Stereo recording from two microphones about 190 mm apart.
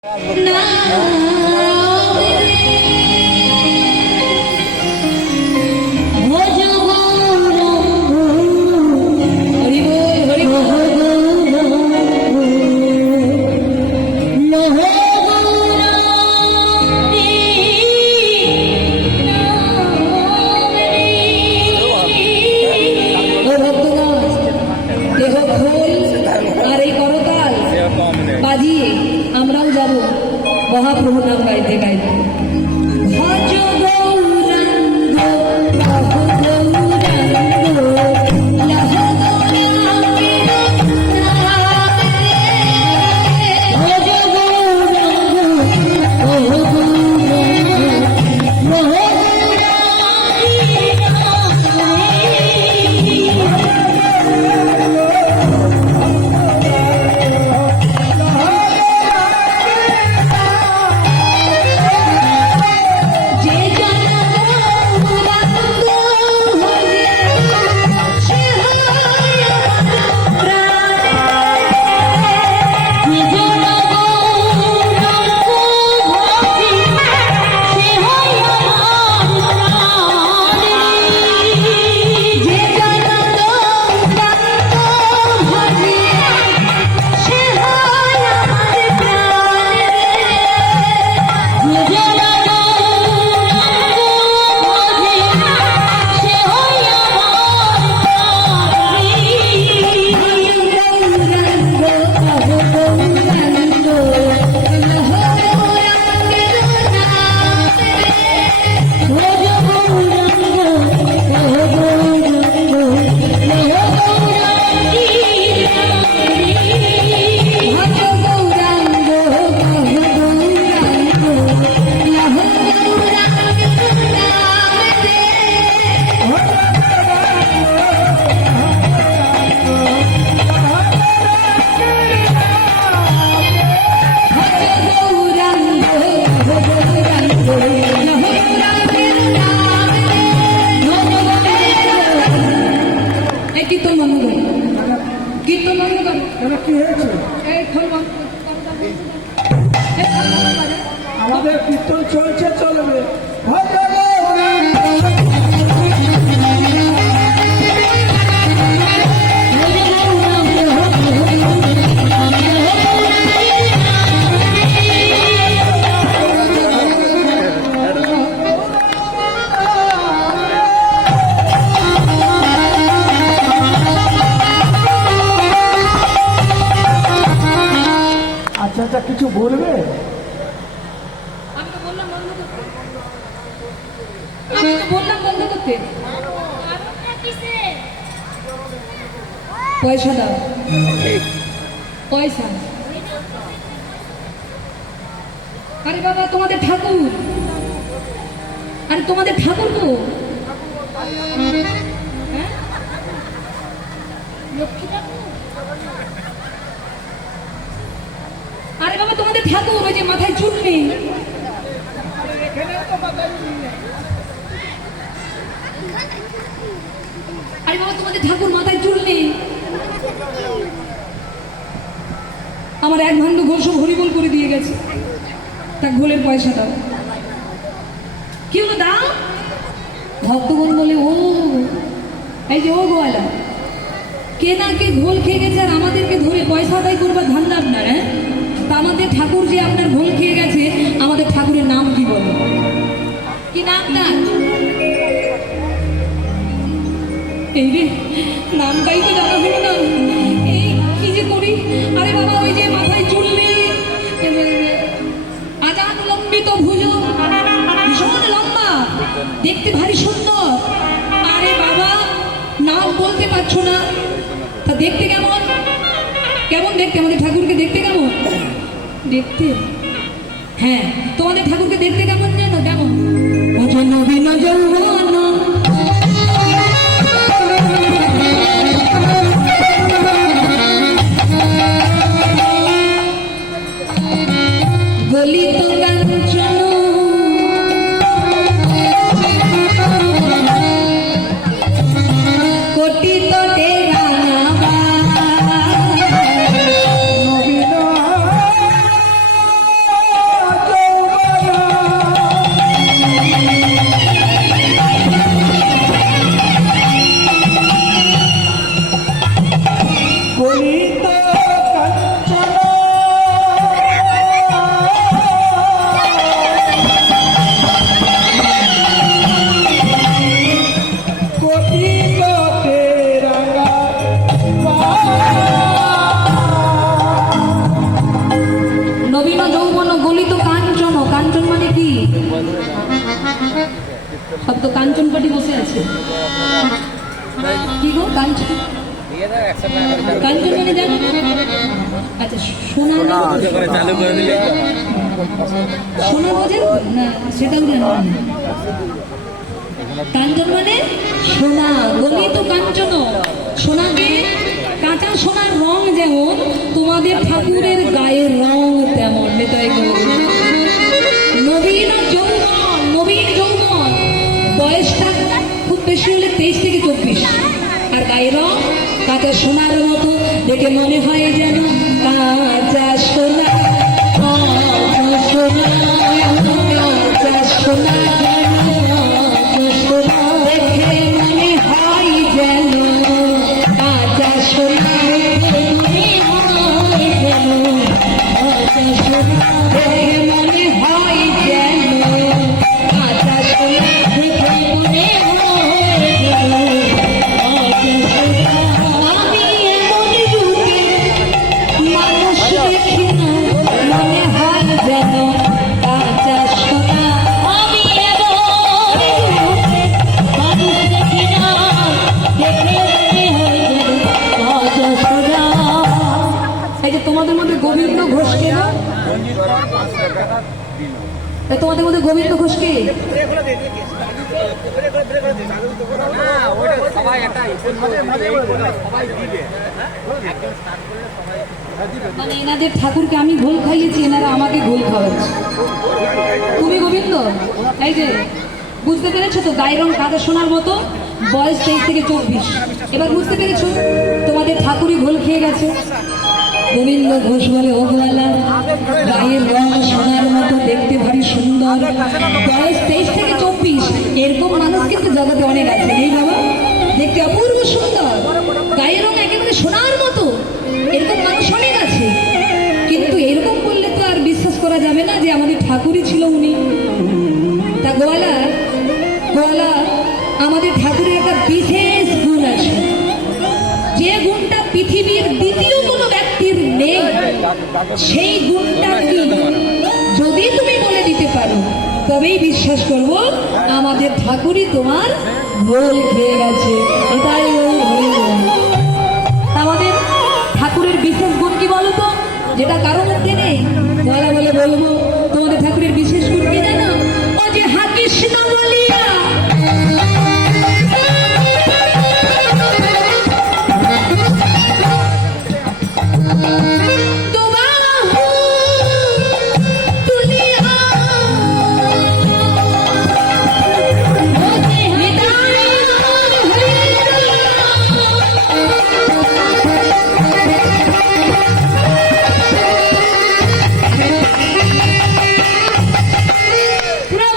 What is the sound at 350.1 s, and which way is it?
A woman's voice, 45° right (ahead or behind).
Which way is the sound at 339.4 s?
60° right (ahead or behind).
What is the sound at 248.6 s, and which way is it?
Speech, 50° right (ahead or behind).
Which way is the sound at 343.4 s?
70° right (ahead or behind).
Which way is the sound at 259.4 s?
60° right (ahead or behind).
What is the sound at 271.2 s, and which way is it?
A woman's voice, 60° right (ahead or behind).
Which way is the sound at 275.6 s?
55° right (ahead or behind).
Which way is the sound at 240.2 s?
60° right (ahead or behind).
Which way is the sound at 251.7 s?
60° right (ahead or behind).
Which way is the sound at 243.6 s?
60° right (ahead or behind).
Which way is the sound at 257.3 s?
60° right (ahead or behind).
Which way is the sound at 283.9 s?
55° right (ahead or behind).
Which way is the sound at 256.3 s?
55° right (ahead or behind).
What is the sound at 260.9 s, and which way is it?
Music, 60° right (ahead or behind).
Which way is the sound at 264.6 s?
60° right (ahead or behind).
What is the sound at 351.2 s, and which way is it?
A woman's voice, 60° right (ahead or behind).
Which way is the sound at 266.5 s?
55° right (ahead or behind).